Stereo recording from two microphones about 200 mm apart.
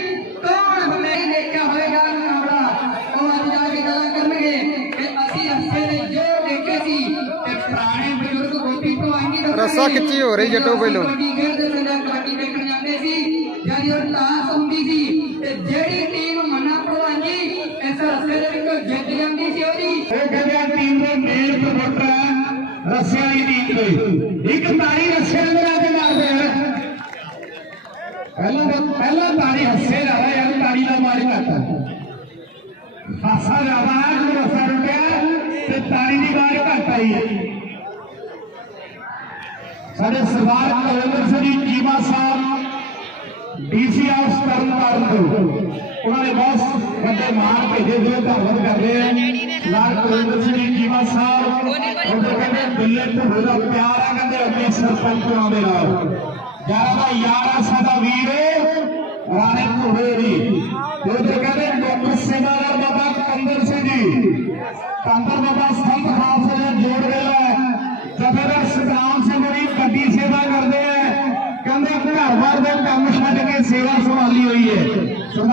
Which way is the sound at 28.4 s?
55° right (ahead or behind).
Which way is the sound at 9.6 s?
Centre (ahead or behind).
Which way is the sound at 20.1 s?
50° right (ahead or behind).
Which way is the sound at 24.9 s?
55° right (ahead or behind).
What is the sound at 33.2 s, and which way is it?
A man's voice, 55° right (ahead or behind).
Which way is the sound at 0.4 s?
60° right (ahead or behind).